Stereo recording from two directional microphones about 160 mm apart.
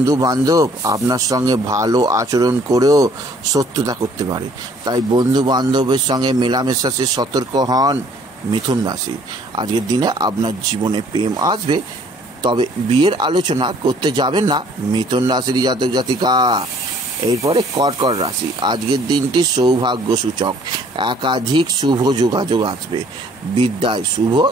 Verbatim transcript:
বন্ধু বান্ধব আপনার সঙ্গে ভালো আচরণ করেও শত্রুতা করতে পারে, তাই বন্ধু বান্ধবের সঙ্গে মেলামেশাতে সতর্ক হন। মিথুন রাশি, আজকের দিনে আপনার জীবনে প্রেম আসবে, তবে বিয়ের আলোচনা করতে যাবেন না মিথুন রাশির জাতক জাতিকা। এরপরে কর্কট রাশি, আজকের দিনটি সৌভাগ্য সূচক, একাধিক শুভ যোগাযোগ আসবে, বিদ্যায় শুভ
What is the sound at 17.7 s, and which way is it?
Speech, 25° right (ahead or behind).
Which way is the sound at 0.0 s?
20° right (ahead or behind).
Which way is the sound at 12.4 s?
30° right (ahead or behind).